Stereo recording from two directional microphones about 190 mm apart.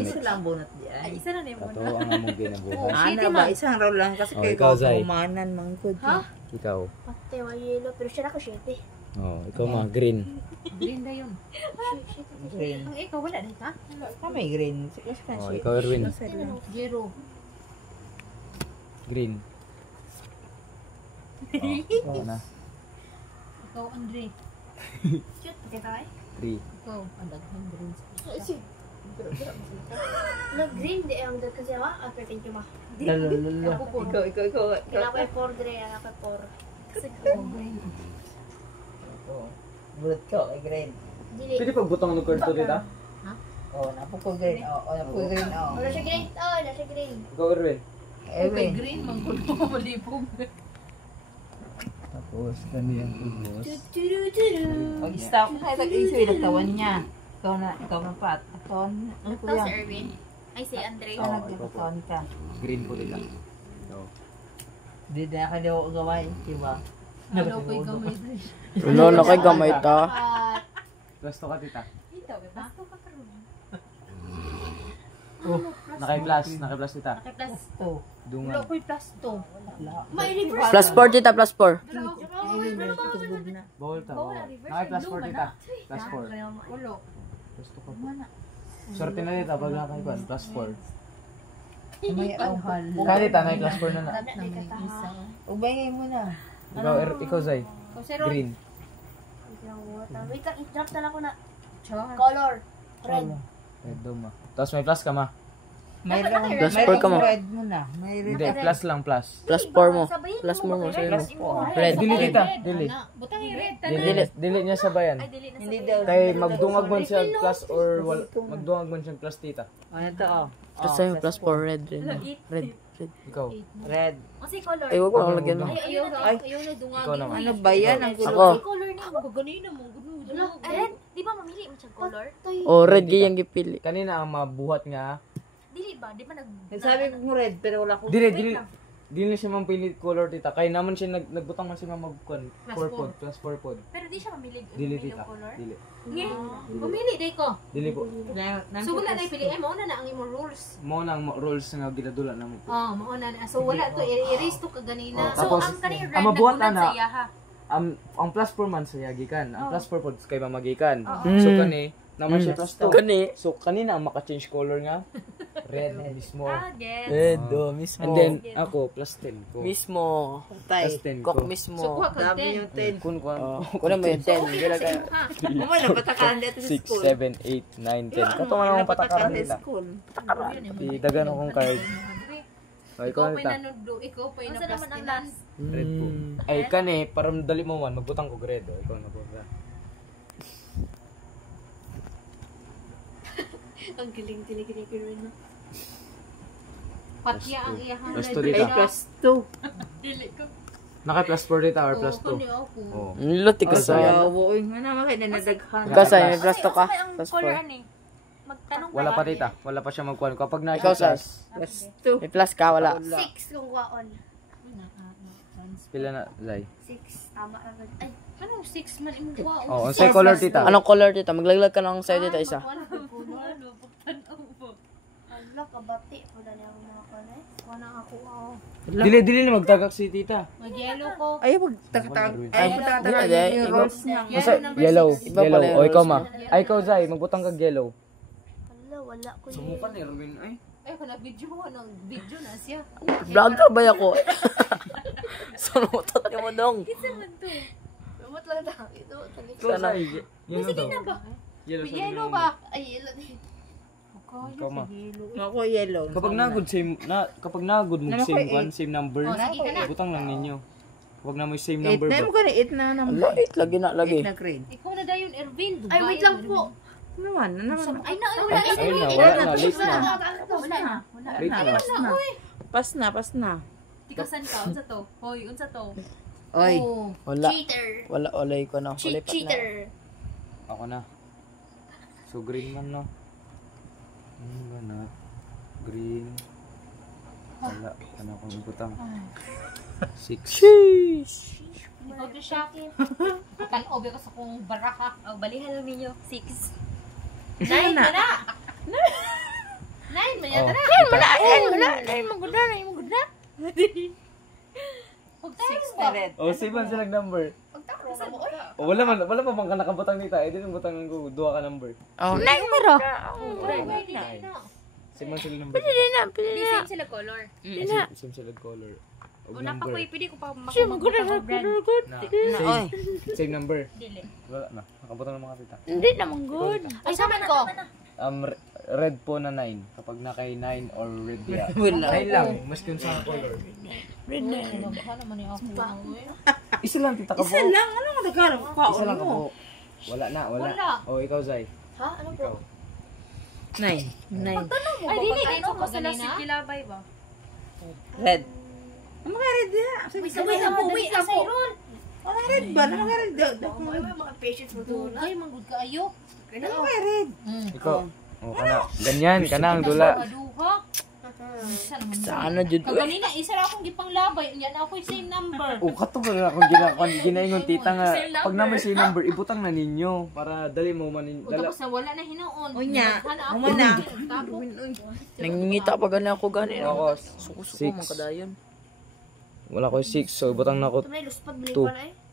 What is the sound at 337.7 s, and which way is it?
A woman's voice, 60° right (ahead or behind).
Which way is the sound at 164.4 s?
45° left (ahead or behind).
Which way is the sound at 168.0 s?
30° left (ahead or behind).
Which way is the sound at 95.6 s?
40° right (ahead or behind).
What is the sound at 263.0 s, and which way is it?
Speech, 15° left (ahead or behind).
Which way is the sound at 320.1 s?
Centre (ahead or behind).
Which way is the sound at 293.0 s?
55° right (ahead or behind).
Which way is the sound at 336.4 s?
55° right (ahead or behind).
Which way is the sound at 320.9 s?
35° left (ahead or behind).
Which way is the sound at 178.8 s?
40° right (ahead or behind).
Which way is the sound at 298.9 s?
35° right (ahead or behind).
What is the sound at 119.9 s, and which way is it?
Speech, 80° right.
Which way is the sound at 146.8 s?
15° right (ahead or behind).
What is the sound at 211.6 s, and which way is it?
Speech, 65° right (ahead or behind).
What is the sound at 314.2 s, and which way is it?
Speech, 35° right (ahead or behind).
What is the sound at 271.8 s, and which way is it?
A woman's voice, 50° right (ahead or behind).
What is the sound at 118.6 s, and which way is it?
Speech, 25° left (ahead or behind).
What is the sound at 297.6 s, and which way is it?
A woman's voice, 45° left (ahead or behind).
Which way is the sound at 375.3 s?
Centre (ahead or behind).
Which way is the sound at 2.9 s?
50° right (ahead or behind).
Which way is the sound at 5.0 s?
55° right (ahead or behind).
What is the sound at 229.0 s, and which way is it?
A man's voice, 50° left (ahead or behind).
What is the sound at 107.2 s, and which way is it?
A woman's voice, 45° right (ahead or behind).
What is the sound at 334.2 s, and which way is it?
Speech, 20° left (ahead or behind).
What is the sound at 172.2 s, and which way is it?
A woman's voice, 65° right (ahead or behind).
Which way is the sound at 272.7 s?
30° right (ahead or behind).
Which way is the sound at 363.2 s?
35° right (ahead or behind).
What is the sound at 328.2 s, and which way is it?
Speech, 25° left (ahead or behind).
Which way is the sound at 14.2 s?
35° right (ahead or behind).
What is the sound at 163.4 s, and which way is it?
Speech, 40° right (ahead or behind).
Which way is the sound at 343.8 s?
50° right (ahead or behind).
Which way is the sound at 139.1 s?
40° right (ahead or behind).